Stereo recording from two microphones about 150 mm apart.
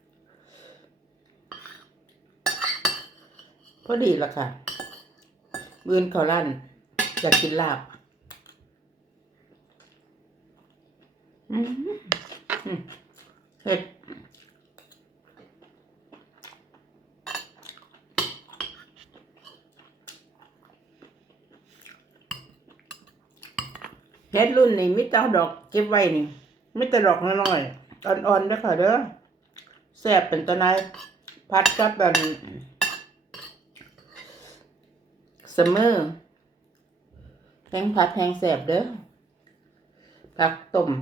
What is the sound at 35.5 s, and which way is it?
Speech, 25° left (ahead or behind).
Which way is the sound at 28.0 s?
20° left (ahead or behind).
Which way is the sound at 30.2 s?
20° left (ahead or behind).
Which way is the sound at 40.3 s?
25° left (ahead or behind).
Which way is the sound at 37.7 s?
25° left (ahead or behind).